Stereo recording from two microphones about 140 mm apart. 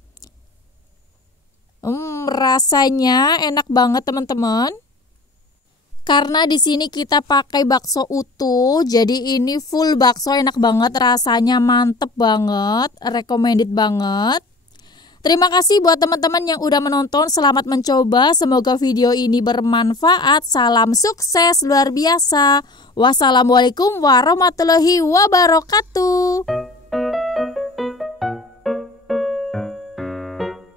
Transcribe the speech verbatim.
Hmm, rasanya enak banget teman-teman. Karena di sini kita pakai bakso utuh, jadi ini full bakso, enak banget, rasanya mantep banget, recommended banget. Terima kasih buat teman-teman yang udah menonton, selamat mencoba, semoga video ini bermanfaat, salam sukses luar biasa. Wassalamualaikum warahmatullahi wabarakatuh.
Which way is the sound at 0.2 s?
25° left (ahead or behind).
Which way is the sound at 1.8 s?
20° left (ahead or behind).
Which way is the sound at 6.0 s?
30° left (ahead or behind).